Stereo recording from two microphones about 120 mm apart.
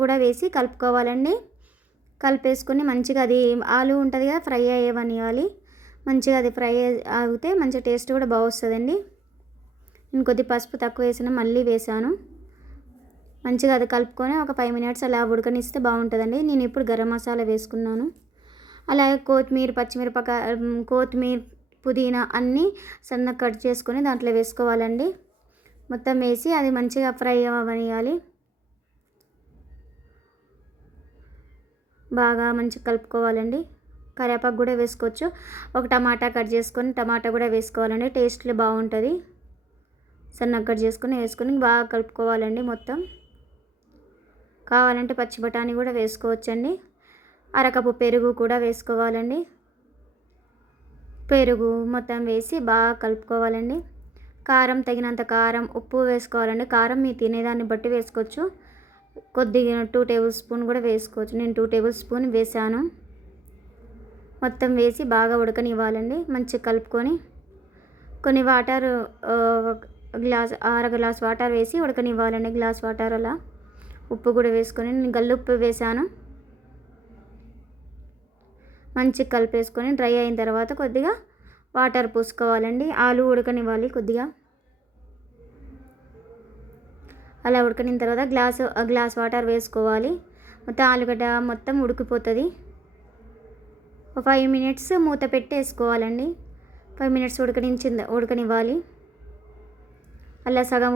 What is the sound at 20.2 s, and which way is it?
A woman's voice, 25° right (ahead or behind).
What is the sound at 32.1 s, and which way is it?
A woman's voice, 20° right (ahead or behind).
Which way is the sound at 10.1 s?
20° right (ahead or behind).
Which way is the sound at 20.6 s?
10° right (ahead or behind).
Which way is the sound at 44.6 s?
20° right (ahead or behind).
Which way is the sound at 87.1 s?
20° right (ahead or behind).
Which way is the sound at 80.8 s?
20° right (ahead or behind).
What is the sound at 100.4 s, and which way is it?
A woman's voice, 20° right (ahead or behind).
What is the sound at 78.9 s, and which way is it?
A woman's voice, 20° right (ahead or behind).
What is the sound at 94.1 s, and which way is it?
A woman's voice, 20° right (ahead or behind).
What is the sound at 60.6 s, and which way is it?
A woman's voice, 20° right (ahead or behind).